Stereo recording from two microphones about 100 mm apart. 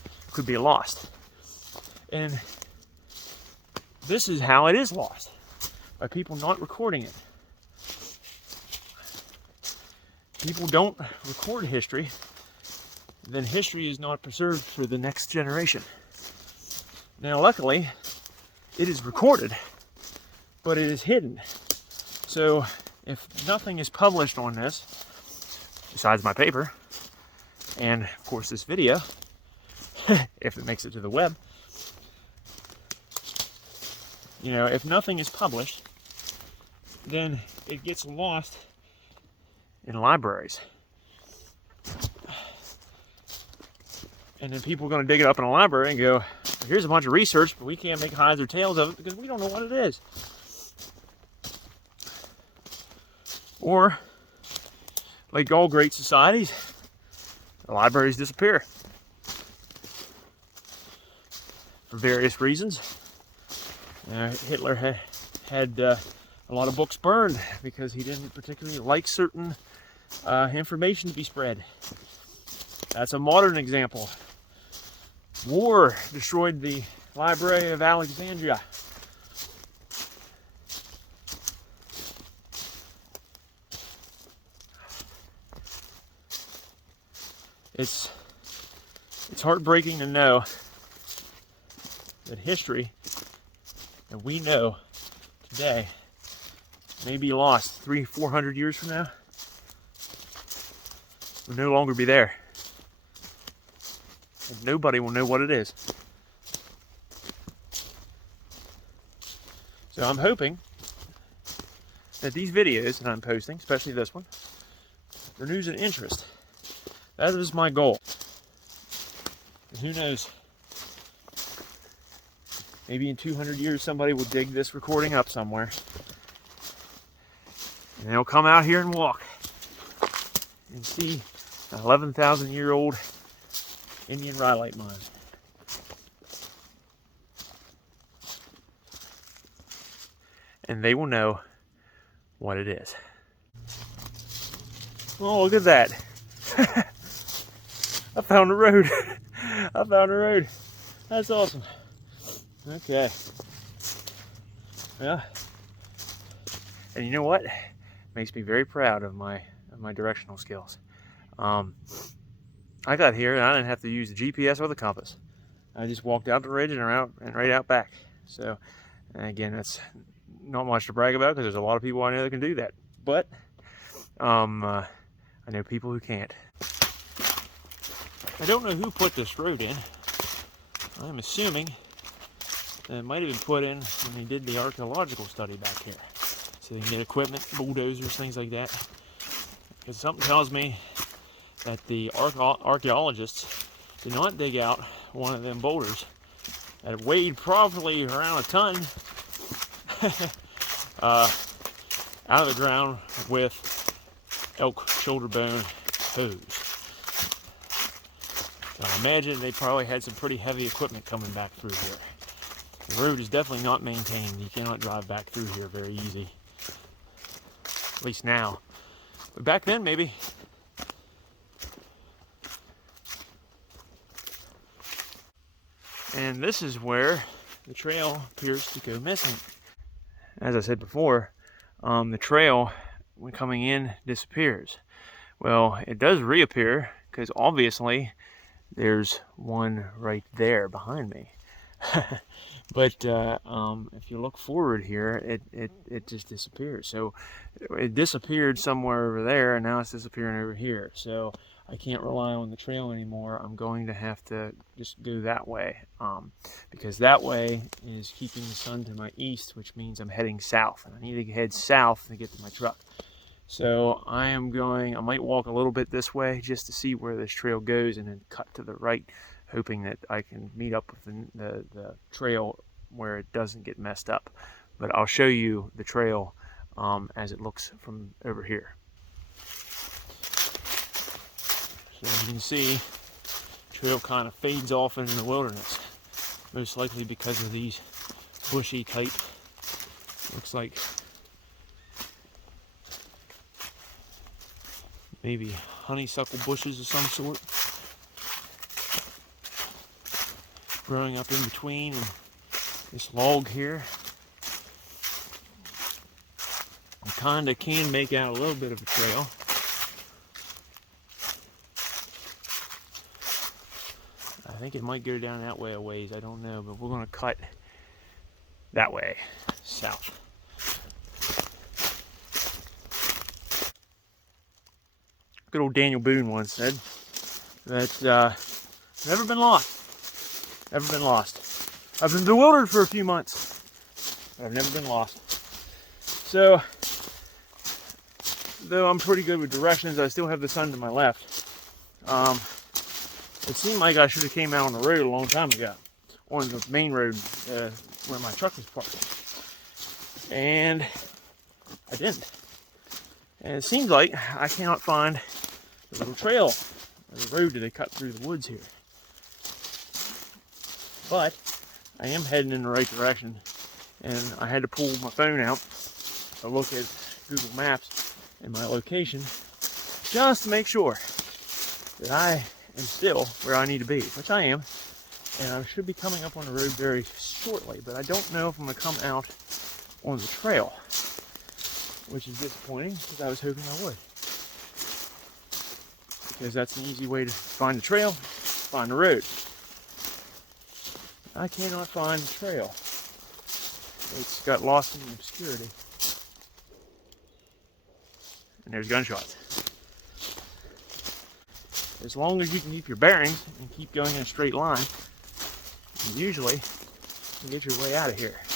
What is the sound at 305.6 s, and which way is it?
Zipper, 20° left (ahead or behind).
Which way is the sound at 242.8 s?
65° left (ahead or behind).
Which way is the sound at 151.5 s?
55° left (ahead or behind).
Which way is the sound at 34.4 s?
55° left (ahead or behind).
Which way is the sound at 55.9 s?
65° left (ahead or behind).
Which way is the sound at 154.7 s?
40° left (ahead or behind).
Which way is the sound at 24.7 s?
55° left (ahead or behind).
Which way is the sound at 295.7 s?
90° left.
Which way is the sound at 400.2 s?
65° left (ahead or behind).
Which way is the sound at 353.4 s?
40° left (ahead or behind).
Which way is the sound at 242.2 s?
75° left (ahead or behind).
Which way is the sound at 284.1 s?
70° left (ahead or behind).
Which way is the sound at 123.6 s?
40° left (ahead or behind).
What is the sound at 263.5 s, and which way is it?
Speech, 65° left (ahead or behind).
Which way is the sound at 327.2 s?
35° left (ahead or behind).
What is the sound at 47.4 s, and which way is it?
Speech, 60° left (ahead or behind).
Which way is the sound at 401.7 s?
40° left (ahead or behind).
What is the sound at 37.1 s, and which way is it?
Speech, 90° left.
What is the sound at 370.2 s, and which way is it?
Speech, 35° left (ahead or behind).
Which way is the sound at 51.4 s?
40° left (ahead or behind).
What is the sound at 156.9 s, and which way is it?
Speech, 25° left (ahead or behind).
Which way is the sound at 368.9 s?
50° left (ahead or behind).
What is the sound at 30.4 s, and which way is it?
Speech, 35° left (ahead or behind).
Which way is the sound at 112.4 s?
20° left (ahead or behind).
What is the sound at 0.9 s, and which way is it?
Speech, 40° left (ahead or behind).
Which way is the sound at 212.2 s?
25° left (ahead or behind).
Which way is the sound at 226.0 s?
25° left (ahead or behind).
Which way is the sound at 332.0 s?
30° left (ahead or behind).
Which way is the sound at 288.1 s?
35° left (ahead or behind).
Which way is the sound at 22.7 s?
40° left (ahead or behind).